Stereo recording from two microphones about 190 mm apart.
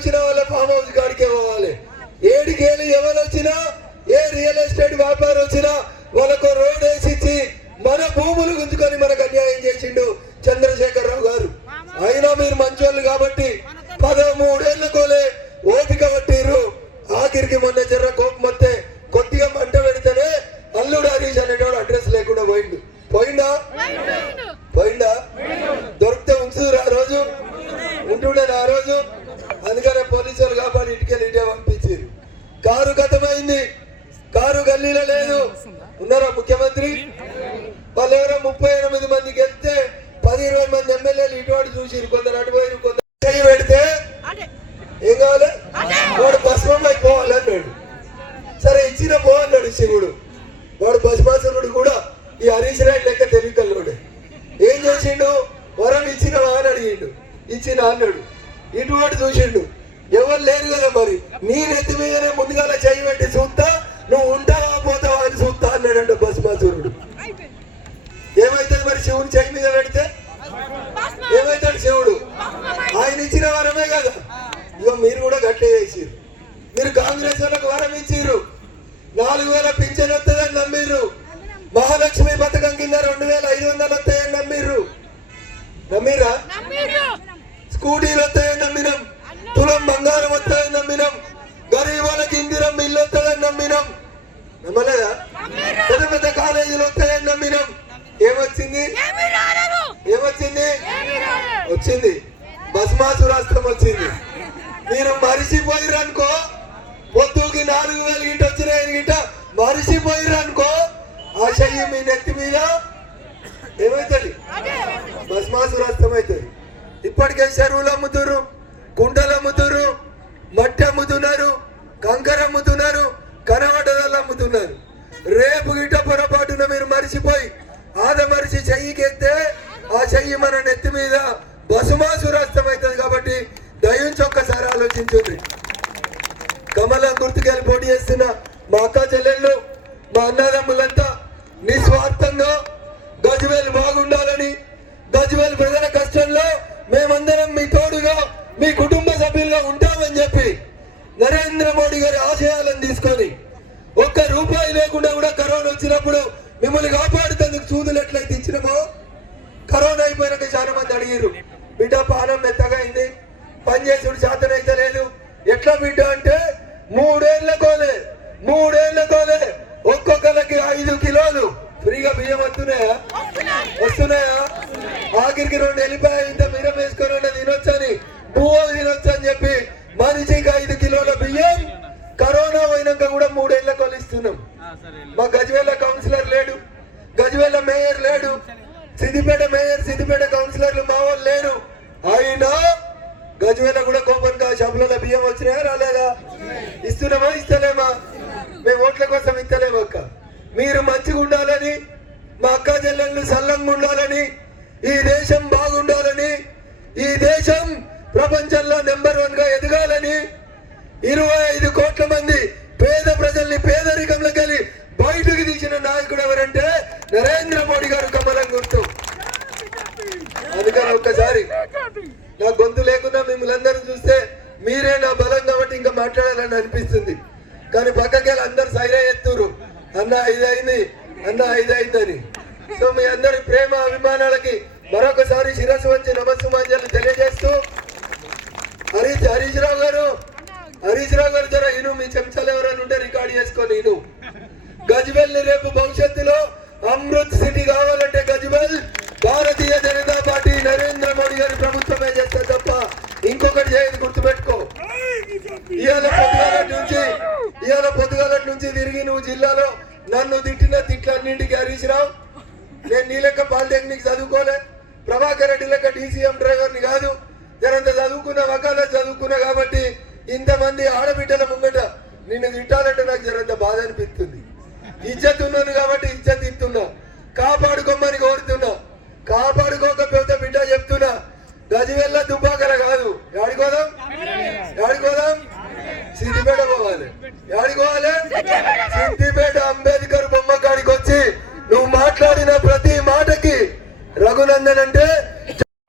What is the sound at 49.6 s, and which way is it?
A man's voice, 45° right (ahead or behind).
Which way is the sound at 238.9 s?
55° right (ahead or behind).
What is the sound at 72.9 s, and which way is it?
Music, 25° right (ahead or behind).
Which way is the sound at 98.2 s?
45° right (ahead or behind).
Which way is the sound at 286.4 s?
55° right (ahead or behind).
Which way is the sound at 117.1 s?
60° right (ahead or behind).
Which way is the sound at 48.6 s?
45° right (ahead or behind).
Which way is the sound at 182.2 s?
50° right (ahead or behind).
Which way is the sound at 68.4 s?
45° right (ahead or behind).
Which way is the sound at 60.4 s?
20° right (ahead or behind).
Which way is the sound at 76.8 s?
45° right (ahead or behind).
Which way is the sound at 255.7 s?
50° right (ahead or behind).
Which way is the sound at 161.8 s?
50° right (ahead or behind).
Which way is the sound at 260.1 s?
50° right (ahead or behind).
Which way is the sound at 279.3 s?
55° right (ahead or behind).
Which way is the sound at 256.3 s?
25° right (ahead or behind).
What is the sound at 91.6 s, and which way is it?
Music, 45° right (ahead or behind).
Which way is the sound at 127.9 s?
60° right (ahead or behind).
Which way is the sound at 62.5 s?
45° right (ahead or behind).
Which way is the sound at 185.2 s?
55° right (ahead or behind).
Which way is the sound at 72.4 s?
5° right (ahead or behind).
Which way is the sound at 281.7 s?
55° right (ahead or behind).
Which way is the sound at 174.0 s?
50° right (ahead or behind).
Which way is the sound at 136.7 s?
60° right (ahead or behind).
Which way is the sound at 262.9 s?
55° right (ahead or behind).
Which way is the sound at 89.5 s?
45° right (ahead or behind).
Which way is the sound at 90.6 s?
45° right (ahead or behind).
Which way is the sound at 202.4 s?
50° right (ahead or behind).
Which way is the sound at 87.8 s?
45° right (ahead or behind).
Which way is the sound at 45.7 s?
10° right (ahead or behind).